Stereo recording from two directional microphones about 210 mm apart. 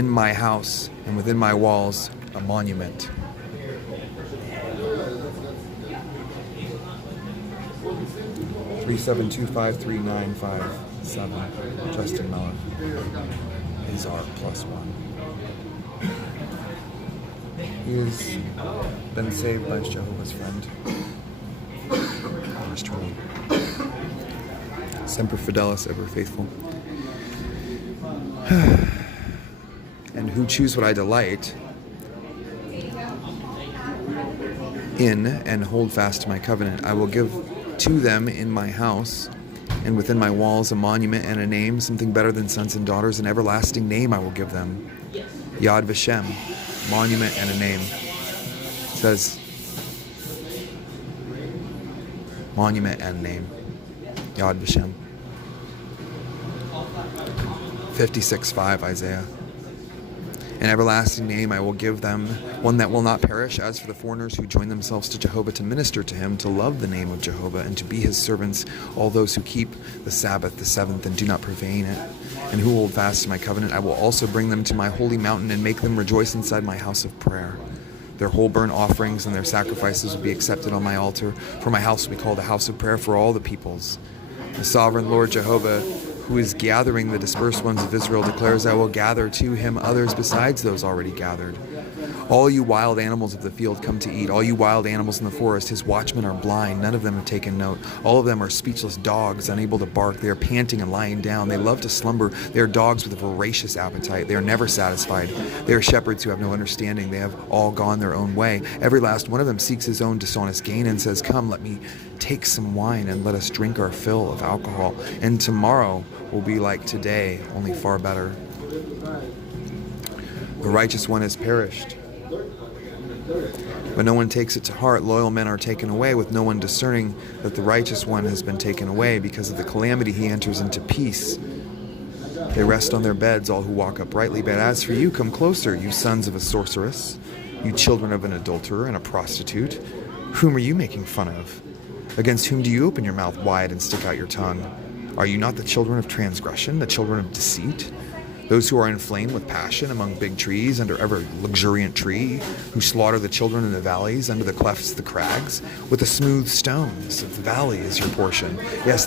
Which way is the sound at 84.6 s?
50° left (ahead or behind).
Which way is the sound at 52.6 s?
50° left (ahead or behind).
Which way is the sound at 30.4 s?
50° left (ahead or behind).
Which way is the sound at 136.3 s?
50° left (ahead or behind).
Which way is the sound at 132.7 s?
50° left (ahead or behind).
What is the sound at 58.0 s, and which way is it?
Speech, 50° left (ahead or behind).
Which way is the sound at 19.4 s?
25° left (ahead or behind).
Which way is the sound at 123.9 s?
50° left (ahead or behind).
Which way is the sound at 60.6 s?
50° left (ahead or behind).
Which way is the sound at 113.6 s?
50° left (ahead or behind).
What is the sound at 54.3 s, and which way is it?
Speech, 50° left (ahead or behind).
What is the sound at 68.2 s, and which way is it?
Speech, 50° left (ahead or behind).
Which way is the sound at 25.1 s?
50° left (ahead or behind).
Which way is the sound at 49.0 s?
50° left (ahead or behind).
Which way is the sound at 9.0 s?
25° left (ahead or behind).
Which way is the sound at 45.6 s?
50° left (ahead or behind).